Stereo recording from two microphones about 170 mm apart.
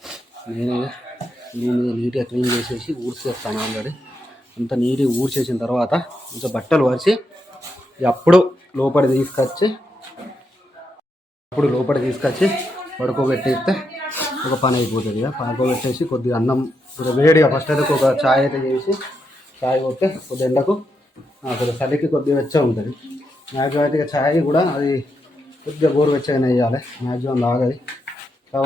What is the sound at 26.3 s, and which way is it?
Speech, 20° left (ahead or behind).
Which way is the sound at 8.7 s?
10° left (ahead or behind).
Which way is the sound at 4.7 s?
5° left (ahead or behind).